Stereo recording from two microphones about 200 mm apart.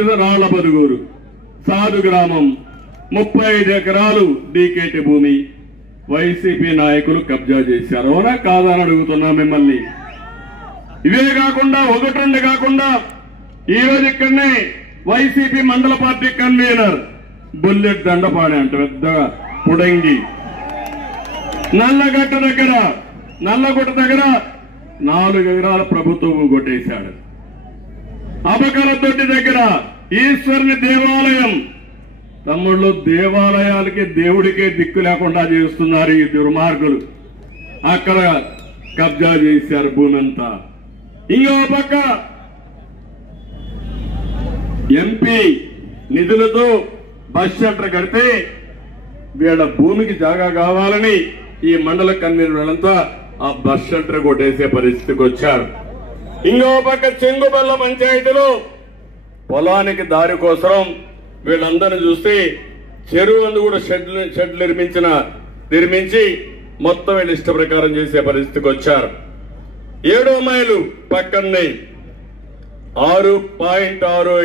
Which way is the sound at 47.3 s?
20° right (ahead or behind).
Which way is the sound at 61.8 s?
40° right (ahead or behind).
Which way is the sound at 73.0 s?
30° right (ahead or behind).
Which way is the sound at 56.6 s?
35° right (ahead or behind).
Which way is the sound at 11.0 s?
50° right (ahead or behind).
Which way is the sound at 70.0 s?
35° right (ahead or behind).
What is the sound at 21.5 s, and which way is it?
A man's voice, 40° right (ahead or behind).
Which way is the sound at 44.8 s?
35° right (ahead or behind).